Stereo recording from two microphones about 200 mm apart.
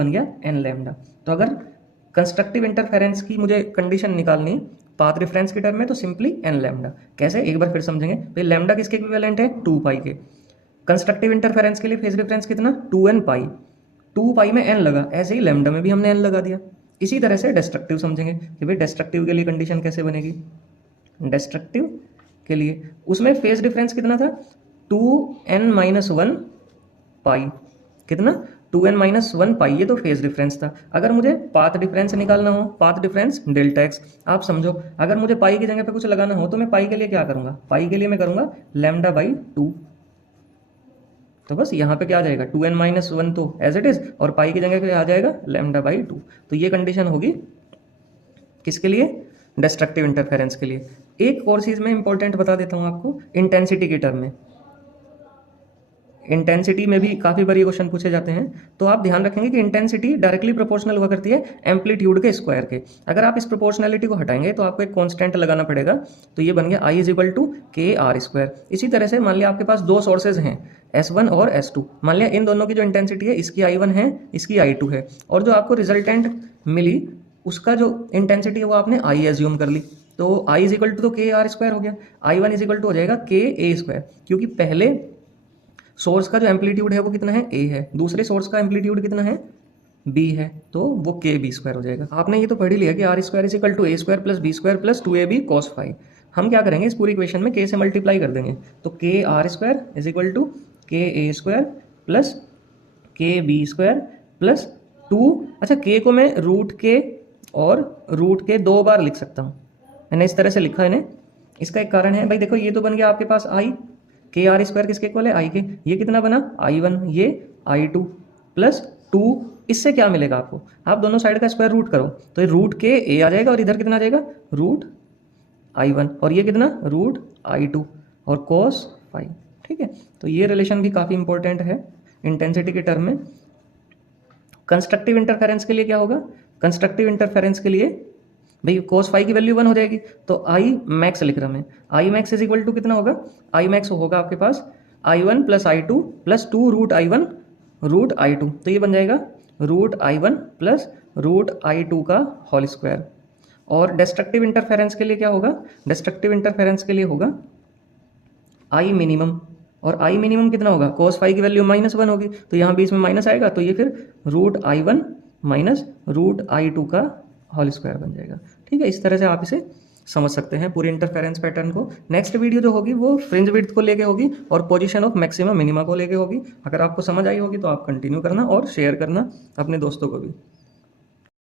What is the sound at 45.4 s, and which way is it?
A man's voice, 50° right (ahead or behind).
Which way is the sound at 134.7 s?
50° right (ahead or behind).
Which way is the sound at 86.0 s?
55° right (ahead or behind).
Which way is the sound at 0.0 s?
50° right (ahead or behind).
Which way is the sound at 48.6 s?
50° right (ahead or behind).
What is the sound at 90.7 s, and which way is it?
Speech, 55° right (ahead or behind).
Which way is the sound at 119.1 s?
50° right (ahead or behind).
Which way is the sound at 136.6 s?
45° right (ahead or behind).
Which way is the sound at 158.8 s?
45° right (ahead or behind).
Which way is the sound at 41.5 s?
50° right (ahead or behind).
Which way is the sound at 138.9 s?
50° right (ahead or behind).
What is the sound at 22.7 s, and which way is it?
A man's voice, 50° right (ahead or behind).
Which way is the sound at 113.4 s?
50° right (ahead or behind).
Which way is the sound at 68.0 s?
55° right (ahead or behind).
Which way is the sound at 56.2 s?
50° right (ahead or behind).